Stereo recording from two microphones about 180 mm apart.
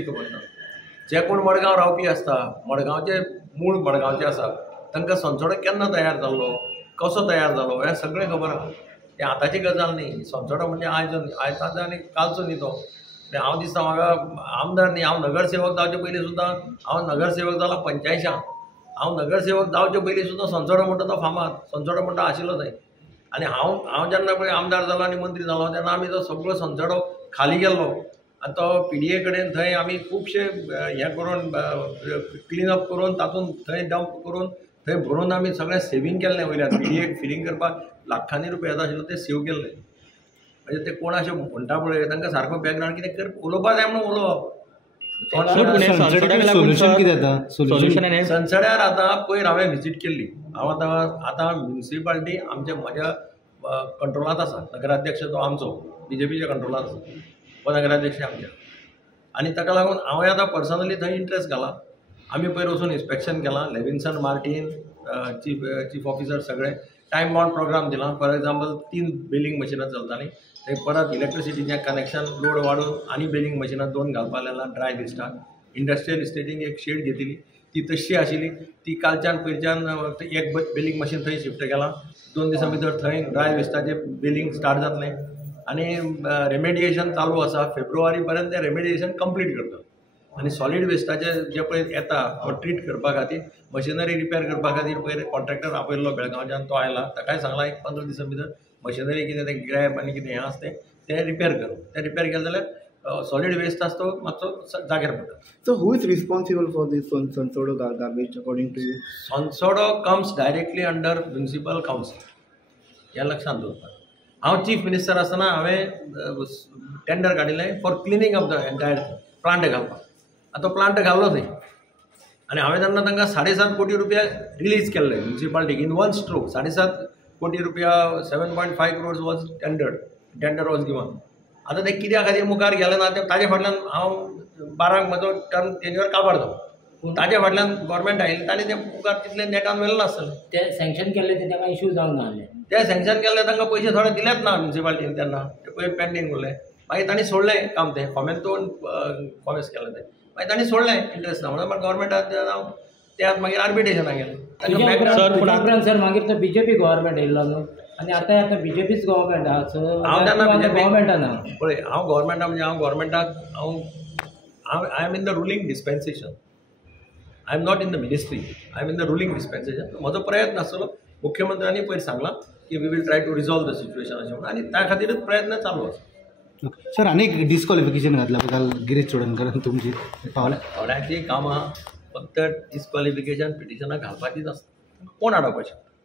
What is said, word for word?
जे कोण मडगांव रावपी आसता, मडगांवचे मूळ मडगांवचे आसा, तांकां संसोडो केन्ना तयार जाल्लो, कसो तयार जालो हें सगळें खबर आहा. तें आतांची गजाल न्ही. संसोडो म्हणजे आयज आयज आनी कालचो न्ही तो. हांव दिसता म्हाका आमदार न्ही, हांव नगरसेवक जावचे पयलीं सुद्दां हांव नगरसेवक जाला पंच्यायशां. हांव नगरसेवक जावचे पयलीं सुद्दां संसोडो म्हणटा तो फामाद, संसोडो म्हणटा आशिल्लो थंय. आनी हांव हांव जेन्ना पळय आमदार जालो आनी मंत्री जालो तेन्ना आमी तो सगळो संसोडो खाली गेल्लो आनी तो पीडीए कडेन थंय आमी खुबशे हें करून क्लीन अप करून तातूंत थंय डंप करून थंय भरून आमी सगळें सेवींग केल्लें. वयल्यान पीडीएक फिलींग करपाक लाखांनी रुपया येता आशिल्लो ते सेव केल्ले. म्हणजे ते कोण अशें म्हणटा पळय तांकां सारको बॅकग्रावंड कितें कर उलोवपाक जाय म्हणून उलोवप. संसड्यार आतां पयर हांवें विजीट केल्ली. हांव आतां आतां म्युनिसिपालिटी आमच्या म्हज्या कंट्रोलांत आसा. नगराध्यक्ष तो आमचो बी जे पीच्या कंट्रोलांत आसा, हो नगराध्यक्ष आमच्या. आनी ताका लागून हांवें आतां पर्सनली थंय इंट्रस्ट घाला. आमी पयर वचून इन्स्पेक्शन केलां. Levinson Mortein chief chief officer सगळे टायम बाउंड प्रोग्राम दिला. फॉर एग्जाम्पल तीन बेलिंग मशिनां चलतालीं, थंय परत इलेक्ट्रिसिटीचें कनेक्शन लोड वाडून आनी बेलिंग मशिनां दोन घालपाक लागला ड्राय लिस्टार. इंडस्ट्रियल इस्टेटीन एक शेड घेतिली ती तशी आशिल्ली, ती कालच्यान पयरच्यान एक बेलिंग मशीन थंय शिफ्ट केलां. दोन दिसां भितर थंय ड्राय लिस्टाचें बेलिंग स्टार्ट जातलें आनी रेमेडिएशन चालू आसा. फेब्रुवारी पर्यंत तें रेमेडिएशन कंप्लीट करता. आनी सॉलीड वेस्टाचे जे पळय येता तो ट्रीट करपा खातीर मशिनरी रिपेर करपा खातीर पयर कॉन्ट्रॅक्टर आपयल्लो बेळगांवच्यान, तो आयला. ताकाय सांगलां एक पंदरा दिसां भितर मशिनरी कितें तें ग्रॅब आनी कितें हें आसता तें रिपेर कर. तें रिपेर केलें जाल्यार सॉलीड वेस्ट आसा तो मातसो जाग्यार पडटा. सो who is responsible for these संसोडो garbage according to you? संसोडो comes directly under municipal council, हें लक्षांत दवरपाक. हांव चीफ मिनिस्टर आसतना हांवें टेंडर काडिल्लें for cleaning of the entire plant घालपाक. आतां तो प्लांट घाल्लो थंय आनी हांवें तेन्ना तांकां साडे सात कोटी रुपया रिलीज केल्ले म्युनिसिपालिटीक इन वन स्ट्रोक. साडे सात कोटी रुपया seven point five crores was tendered tender was given. आतां ते कित्या खातीर मुखार गेले ना ते ताजे फाटल्यान हांव बारांक म्हजो टर्म तेंचेर काबार जालो. पूण ताजे फाटल्यान गव्हर्मेंट आयिल्लें ताणें तें मुखार तितलें नेटान व्हेल्लें नासलें. ते सँक्शन केल्लें ते ताका इश्यू जावंक नासलें. ते सँक्शन केल्ले तांकां पयशे थोडे दिलेच ना म्युनिसिपालिटीन तेन्ना. ते पयर पेंडींग उरलें. मागीर तांणी सोडलें काम. तें फोमेंतोन कॉमेस केलें तें मागीर तांणी सोडलें इंट्रस्ट ना म्हणून. मागीर गव्हर्मेंटान हांव ते आतां मागीर आर्बिट्रेशनाक गेलें. सर मागीर तो बीजेपी गव्हर्मेंट येयल्लो न्हू आनी आतां आतां बीजेपीच गव्हर्मेंट आहा. सो हांव तेन्ना गव्हर्मेंटान ना पळय हांव गव्हर्मेंटा म्हणजे हांव गव्हर्मेंटाक हांव हांव I am in the ruling डिस्पेन्सेशन. I am not in the ministry, I am in the ruling डिस्पेन्सेशन. म्हजो प्रयत्न आसलो. मुख्यमंत्र्यांनी पयर सांगलां की we will try to resolve the situation अशें म्हणून आनी त्या खातीरच प्रयत्न चालू आसा. सर आनीक डिस्क्वॉलिफिकेशन घातलां काल गिरीश चोडणकरान तुमची पावल्या थोड्यांची कामां फक्त डिस्क्वॉलिफिकेशन पिटिशनाक घालपाचीच आसता. कोण आडोवपाचें?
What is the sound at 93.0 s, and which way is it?
A man's voice, centre (ahead or behind).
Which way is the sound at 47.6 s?
40° right (ahead or behind).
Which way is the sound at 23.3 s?
Centre (ahead or behind).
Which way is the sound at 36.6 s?
15° right (ahead or behind).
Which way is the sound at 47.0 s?
30° left (ahead or behind).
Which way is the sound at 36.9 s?
Centre (ahead or behind).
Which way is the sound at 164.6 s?
Centre (ahead or behind).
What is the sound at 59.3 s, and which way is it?
A man's voice, centre (ahead or behind).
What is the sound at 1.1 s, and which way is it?
A man's voice, centre (ahead or behind).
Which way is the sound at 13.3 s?
Centre (ahead or behind).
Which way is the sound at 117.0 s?
Centre (ahead or behind).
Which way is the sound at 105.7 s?
10° right (ahead or behind).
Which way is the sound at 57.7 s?
Centre (ahead or behind).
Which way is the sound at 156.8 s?
60° left (ahead or behind).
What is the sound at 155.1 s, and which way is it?
A man's voice, 40° right (ahead or behind).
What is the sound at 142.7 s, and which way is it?
Speech, centre (ahead or behind).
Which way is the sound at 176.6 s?
40° left (ahead or behind).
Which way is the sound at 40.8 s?
Centre (ahead or behind).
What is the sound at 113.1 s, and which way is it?
A man's voice, centre (ahead or behind).